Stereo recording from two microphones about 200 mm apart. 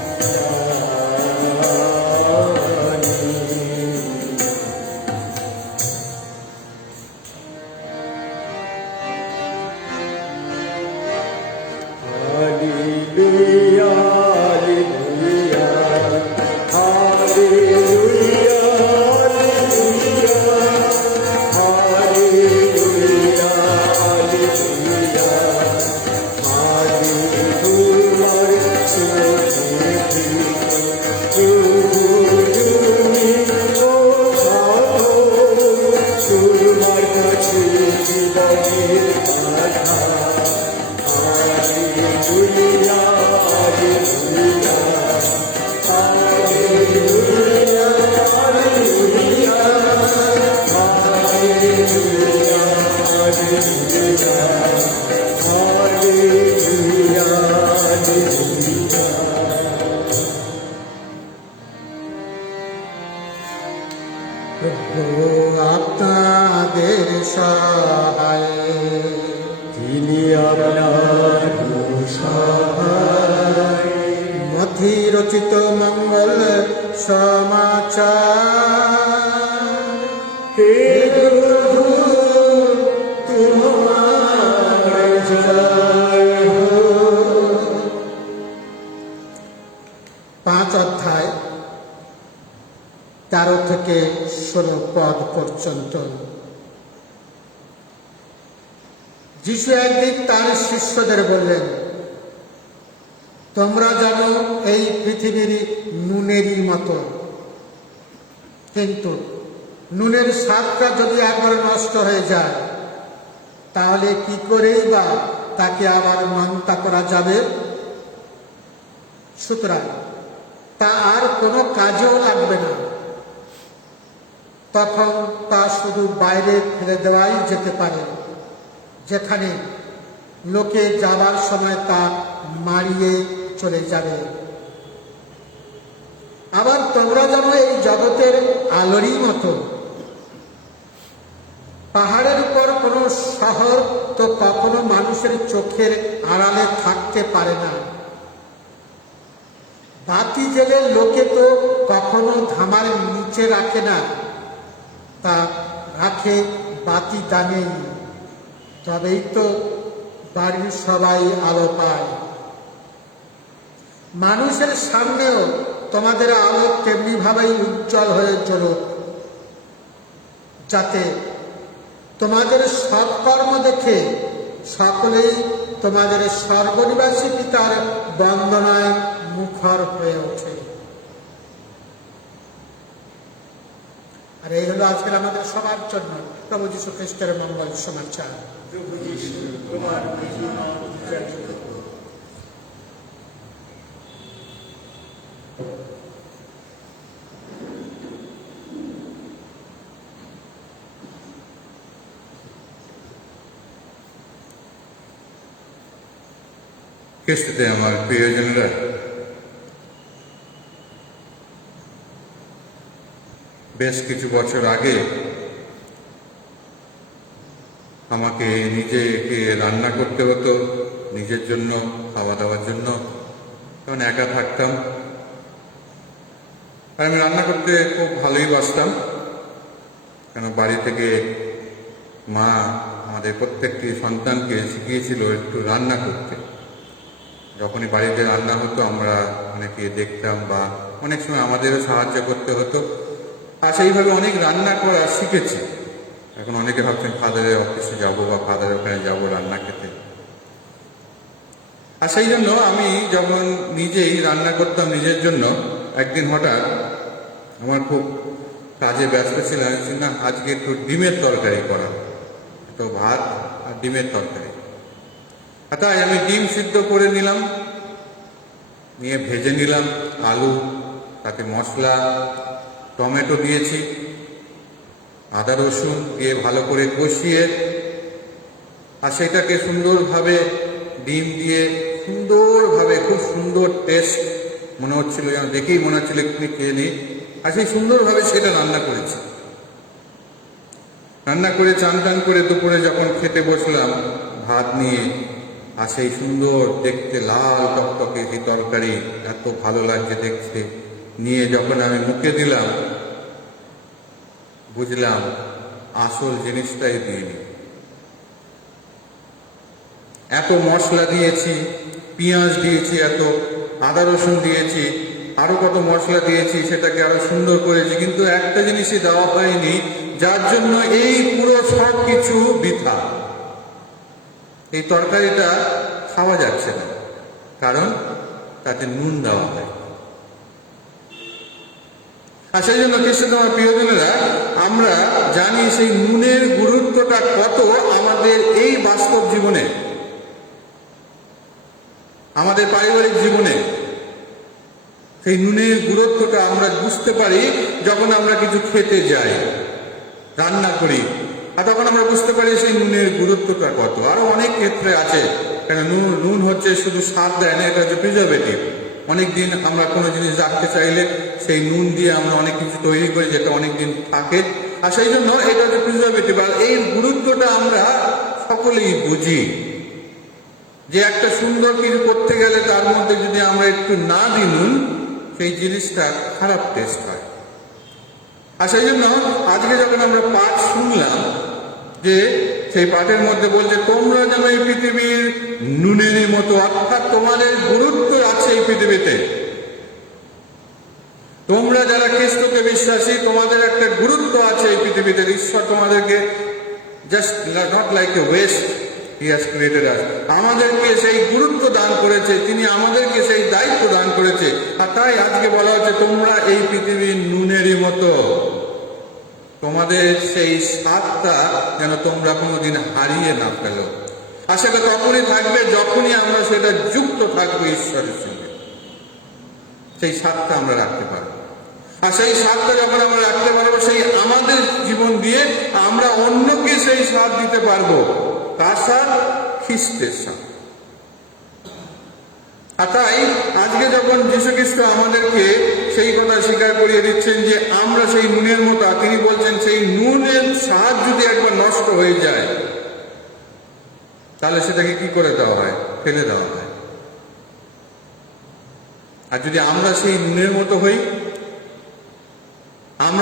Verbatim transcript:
প্রভু আপনাদের সহায়, তিনি আপনার সহায়। মথি রচিত মঙ্গল সমাচার, হে প্রভু তোমার জয় হোক। পাঁচ অধ্যায় তেরো থেকে ষোলো পদ পর্যন্ত। যিশু একদিন তার শিষ্যদের বললেন, তোমরা জানো এই পৃথিবীর নুনেরই মতো, কিন্তু নুনের স্বাদটা যদি একবার নষ্ট হয়ে যায় তাহলে কি করেই বা তাকে আবার মান্তা করা যাবে? সুতরাং তা আর কোনো কাজেও লাগবে না, তখন তা শুধু বাইরে ফেলে দেওয়াই যেতে পারে, যেখানে লোকে যাবার সময় তা মারিয়ে চলে যাবে। আবার তোমরা যেন এই জগতের আলোরই মতো। পাহাড়ের উপর কোনো শহর তো কখনো মানুষের চোখের আড়ালে থাকতে পারে না। বাতি জেলে লোকে তো কখনো ধামার নিচে রাখে না, তা রাখে বাতি দানে, তবেই তো বাড়ির সবাই আলো পায়। মানুষের সামনেও তোমাদের আলো তেমনি ভাবেই উজ্জ্বল হয়ে চলুক, যাতে তোমাদের সৎকর্ম দেখে সকলেই তোমাদের স্বর্গনিবাসী পিতার বন্দনায় মুখর হয়ে ওঠে। আর এই হলো আজকের আমাদের সবার জন্য প্রভু যীশু খ্রিস্টের মঙ্গল সমাচার। খ্রিস্টতে আমার প্রিয়জনেরা, বেশ কিছু বছর আগে আমাকে নিজেকে রান্না করতে হতো, নিজের জন্য খাওয়া দাওয়ার জন্য। তখন একা থাকতাম আর আমি রান্না করতে খুব ভালোই বাসতাম। কেন বাড়ি থেকে মা আমাদের প্রত্যেকটি সন্তানকে শিখিয়েছিল একটু রান্না করতে। যখনই বাড়িতে রান্না হতো আমরা অনেকে দেখতাম বা অনেক সময় আমাদেরও সাহায্য করতে হতো, আর সেইভাবে অনেক রান্না করা শিখেছি। এখন অনেকে ভাবছেন ফাদারের অফিসে যাবো বা ফাদারের ওখানে যাবো রান্না খেতে, আর সেই জন্য আমি যখন নিজেই রান্না করতাম নিজের জন্য, একদিন হঠাৎ আমার খুব কাজে ব্যস্ত ছিলাম, না আজকে একটু ডিমের তরকারি করা, তো ভাত আর ডিমের তরকারি। আর তাই আমি ডিম সিদ্ধ করে নিলাম, নিয়ে ভেজে নিলাম আলু, তাতে মশলা টমেটো দিয়েছি, আদা রসুন দিয়ে ভালো করে কষিয়ে, আর সেটাকে সুন্দরভাবে ডিম দিয়ে সুন্দরভাবে খুব সুন্দর টেস্ট মনে হচ্ছিল, যেন দেখেই মনে হচ্ছিল একটু খেয়ে নিই, আর সেই সুন্দরভাবে সেটা রান্না করেছি। রান্না করে চান টান করে দুপুরে যখন খেতে বসলাম ভাত নিয়ে, আর সেই সুন্দর দেখতে লাল টকটকে সেই তরকারি এত ভালো লাগছে দেখতে, নিয়ে যখন আমি মুখে দিলাম বুঝলাম আসল জিনিসটাই দিইনি। এত মশলা দিয়েছি, পেঁয়াজ দিয়েছি, এত আদা রসুন দিয়েছি, আরো কত মশলা দিয়েছি, সেটাকে আরো সুন্দর করেছি, কিন্তু একটা জিনিসই দেওয়া হয়নি, যার জন্য এই পুরো সব কিছু বৃথা। এই তরকারিটা খাওয়া যাচ্ছে না, কারণ তাতে নুন দেওয়া হয়। আর সেই জন্য খ্রিস্টধর্মের প্রিয়জনেরা, আমরা জানি সেই নুনের গুরুত্বটা কত আমাদের এই বাস্তব জীবনে, আমাদের পারিবারিক জীবনে। সেই নুনের গুরুত্বটা আমরা বুঝতে পারি যখন আমরা কিছু খেতে যাই, রান্না করি, আর তখন আমরা বুঝতে পারি সেই নুনের গুরুত্বটা কত। আরো অনেক ক্ষেত্রে আছে, কেন নুন নুন হচ্ছে শুধু স্বাদ দেয় না, এটা হচ্ছে প্রিজারভেটিভ। অনেকদিন আমরা কোনো জিনিস রাখতে চাইলে সেই নুন দিয়ে আমরা অনেক কিছু তৈরি করি যেটা অনেকদিন থাকে, আর সেই জন্য এটা হচ্ছে প্রিজারভেটিভ। আর এই গুরুত্বটা আমরা সকলেই বুঝি, যে একটা সুন্দর কিছু করতে গেলে তার মধ্যে যদি আমরা একটু না দিই নুন, সেই জিনিসটা খারাপ টেস্ট হয়। আর সেই জন্য আজকে যখন আমরা পাঠ শুনলাম, যে সেই পাঠের মধ্যে বলছে তোমরা যেন এই পৃথিবীর নুনের মতো, অর্থাৎ তোমাদের গুরুত্ব আছে এই পৃথিবীতে। তোমরা যারা খ্রিস্টকে বিশ্বাসী, তোমাদের একটা গুরুত্ব আছে এই পৃথিবীতে। ঈশ্বর তোমাদেরকে just not like a West, he has created আস, আমাদেরকে সেই গুরুত্ব দান করেছে, তিনি আমাদেরকে সেই দায়িত্ব দান করেছে। আর তাই আজকে বলা হচ্ছে তোমরা এই পৃথিবীর নুনেরই মতো, তোমাদের সেই স্বাদটা যেন তোমরা কোনোদিন হারিয়ে না ফেলো। আর সেটা তখনই থাকবে যখনই আমরা সেটা যুক্ত থাকবো ঈশ্বরের সঙ্গে, সেই স্বাদটা আমরা রাখতে পারবো। আর সেই স্বাদটা যখন আমরা রাখতে পারবো, সেই আমাদের জীবন দিয়ে আমরা অন্যকে সেই স্বাদ দিতে পারবো। তার স্বাদ খ্রিস্টের স্বাদ। আর তাই আজকে যখন যীশু খ্রিস্ট আমাদেরকে সেই কথা স্বীকার করিয়ে দিচ্ছেন যে আমরা সেই নুনের মতো, তিনি বলছেন সেই নুনের স্বাদ যদি একবার নষ্ট হয়ে যায়, তাহলে সেটাকে কি করে দেওয়া হয়? ফেলে দেওয়া হয়। আর যদি আমরা সেই নুনের মতো হই,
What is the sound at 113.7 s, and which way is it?
A man's voice, 45° left (ahead or behind).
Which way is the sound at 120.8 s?
45° left (ahead or behind).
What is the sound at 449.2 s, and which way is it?
A man's voice, 45° left (ahead or behind).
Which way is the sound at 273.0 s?
45° left (ahead or behind).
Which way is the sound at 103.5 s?
50° left (ahead or behind).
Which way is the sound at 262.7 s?
50° left (ahead or behind).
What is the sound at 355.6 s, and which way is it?
A man's voice, 45° left (ahead or behind).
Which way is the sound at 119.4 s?
50° left (ahead or behind).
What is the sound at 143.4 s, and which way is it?
A man's voice, 50° left (ahead or behind).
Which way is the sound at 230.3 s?
50° left (ahead or behind).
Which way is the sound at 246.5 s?
50° left (ahead or behind).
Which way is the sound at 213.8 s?
50° left (ahead or behind).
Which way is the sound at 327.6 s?
50° left (ahead or behind).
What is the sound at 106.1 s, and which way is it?
A man's voice, 50° left (ahead or behind).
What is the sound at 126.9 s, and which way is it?
A man's voice, 45° left (ahead or behind).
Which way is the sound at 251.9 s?
45° left (ahead or behind).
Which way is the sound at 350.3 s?
50° left (ahead or behind).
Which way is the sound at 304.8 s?
50° left (ahead or behind).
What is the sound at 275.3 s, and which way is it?
A man's voice, 50° left (ahead or behind).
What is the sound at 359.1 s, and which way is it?
A man's voice, 50° left (ahead or behind).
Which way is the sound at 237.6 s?
50° left (ahead or behind).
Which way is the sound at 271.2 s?
50° left (ahead or behind).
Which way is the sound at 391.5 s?
50° left (ahead or behind).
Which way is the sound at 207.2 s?
50° left (ahead or behind).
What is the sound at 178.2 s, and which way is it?
A man's voice, 50° left (ahead or behind).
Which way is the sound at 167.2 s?
45° left (ahead or behind).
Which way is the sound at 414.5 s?
45° left (ahead or behind).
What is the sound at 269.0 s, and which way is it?
A man's voice, 50° left (ahead or behind).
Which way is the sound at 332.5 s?
45° left (ahead or behind).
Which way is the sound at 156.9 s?
50° left (ahead or behind).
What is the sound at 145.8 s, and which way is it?
A man's voice, 50° left (ahead or behind).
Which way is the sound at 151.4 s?
45° left (ahead or behind).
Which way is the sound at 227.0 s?
50° left (ahead or behind).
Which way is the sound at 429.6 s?
50° left (ahead or behind).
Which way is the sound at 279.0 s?
50° left (ahead or behind).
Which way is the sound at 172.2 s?
50° left (ahead or behind).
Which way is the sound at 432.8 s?
50° left (ahead or behind).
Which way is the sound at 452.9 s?
50° left (ahead or behind).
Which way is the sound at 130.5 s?
50° left (ahead or behind).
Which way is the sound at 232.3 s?
45° left (ahead or behind).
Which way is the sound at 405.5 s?
50° left (ahead or behind).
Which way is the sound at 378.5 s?
50° left (ahead or behind).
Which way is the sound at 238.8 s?
50° left (ahead or behind).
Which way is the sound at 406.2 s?
50° left (ahead or behind).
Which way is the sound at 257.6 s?
50° left (ahead or behind).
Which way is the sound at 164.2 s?
50° left (ahead or behind).